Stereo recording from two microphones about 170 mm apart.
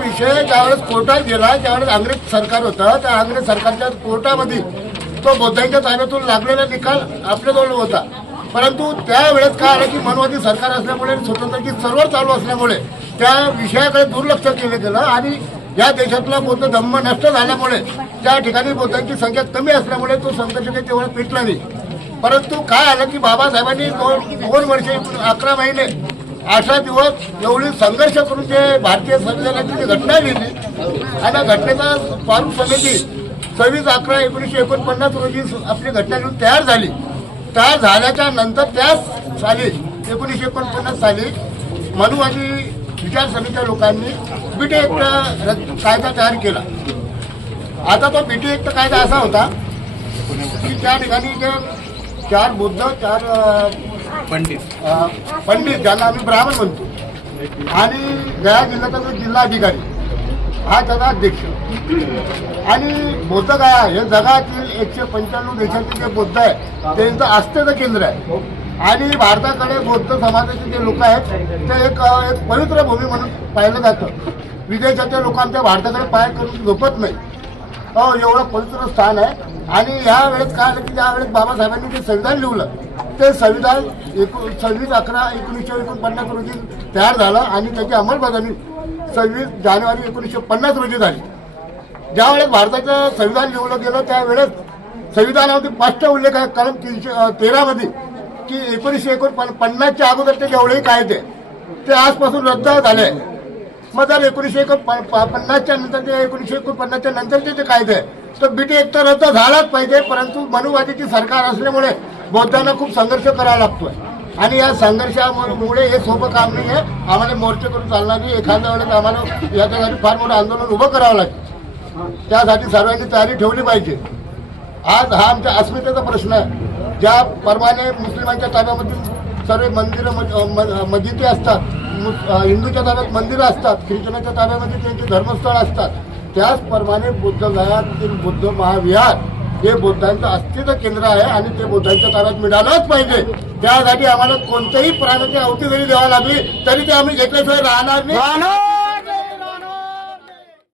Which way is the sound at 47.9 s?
Centre (ahead or behind).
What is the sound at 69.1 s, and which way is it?
Speech, 15° left (ahead or behind).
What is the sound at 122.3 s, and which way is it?
Speech, 25° left (ahead or behind).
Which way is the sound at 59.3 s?
20° left (ahead or behind).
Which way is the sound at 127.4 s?
25° left (ahead or behind).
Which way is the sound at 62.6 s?
15° left (ahead or behind).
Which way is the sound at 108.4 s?
20° left (ahead or behind).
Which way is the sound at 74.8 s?
15° left (ahead or behind).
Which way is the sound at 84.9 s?
20° left (ahead or behind).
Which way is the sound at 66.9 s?
15° left (ahead or behind).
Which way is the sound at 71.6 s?
15° left (ahead or behind).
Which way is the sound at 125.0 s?
25° left (ahead or behind).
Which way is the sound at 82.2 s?
20° left (ahead or behind).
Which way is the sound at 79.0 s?
20° left (ahead or behind).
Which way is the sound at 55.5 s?
5° left (ahead or behind).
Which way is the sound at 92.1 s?
20° left (ahead or behind).